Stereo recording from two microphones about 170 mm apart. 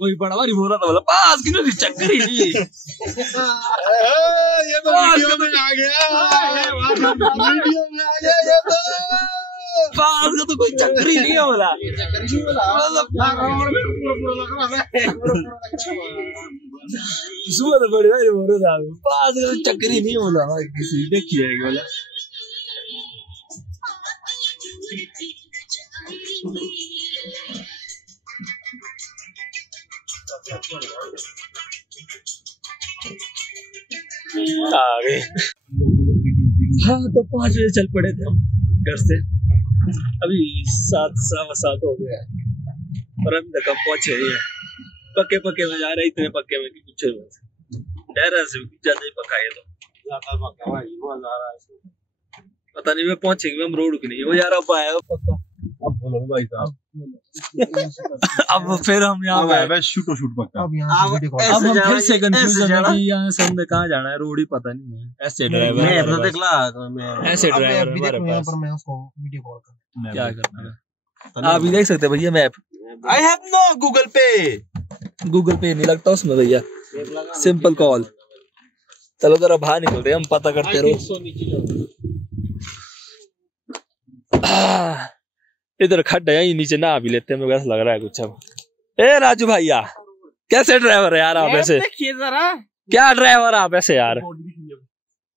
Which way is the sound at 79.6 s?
10° left (ahead or behind).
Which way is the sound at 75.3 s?
15° right (ahead or behind).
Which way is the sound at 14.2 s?
5° right (ahead or behind).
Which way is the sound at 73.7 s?
65° left (ahead or behind).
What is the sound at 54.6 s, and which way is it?
A man's voice, 15° right (ahead or behind).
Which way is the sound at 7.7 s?
65° left (ahead or behind).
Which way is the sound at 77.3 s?
Centre (ahead or behind).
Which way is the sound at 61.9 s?
20° right (ahead or behind).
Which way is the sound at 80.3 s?
40° left (ahead or behind).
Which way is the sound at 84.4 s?
Centre (ahead or behind).